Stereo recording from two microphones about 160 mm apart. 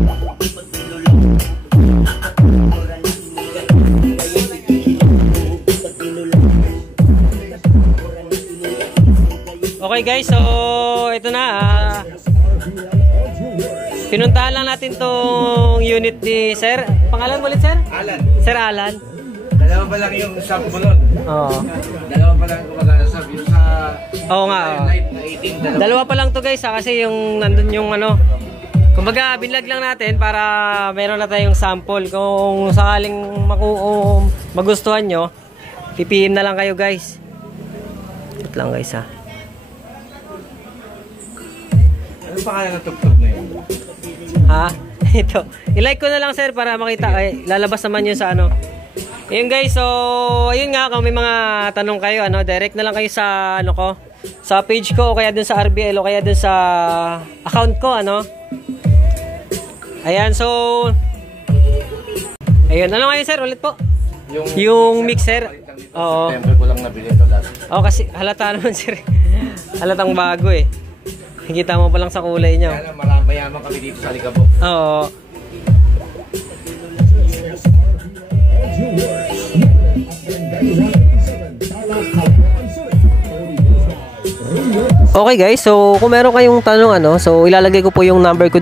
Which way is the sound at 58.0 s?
Centre (ahead or behind).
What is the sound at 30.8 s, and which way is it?
Speech, centre (ahead or behind).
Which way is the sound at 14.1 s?
5° left (ahead or behind).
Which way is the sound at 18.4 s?
Centre (ahead or behind).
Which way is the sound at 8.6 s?
30° right (ahead or behind).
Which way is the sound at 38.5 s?
15° right (ahead or behind).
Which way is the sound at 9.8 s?
5° left (ahead or behind).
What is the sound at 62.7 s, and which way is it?
Speech, 5° left (ahead or behind).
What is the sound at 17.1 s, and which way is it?
Speech, 20° left (ahead or behind).